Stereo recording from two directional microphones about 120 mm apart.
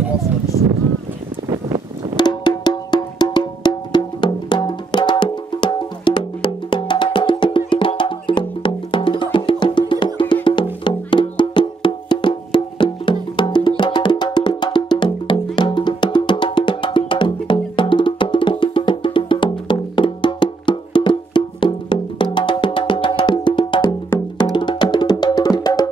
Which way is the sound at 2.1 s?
40° left (ahead or behind).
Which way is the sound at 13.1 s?
40° left (ahead or behind).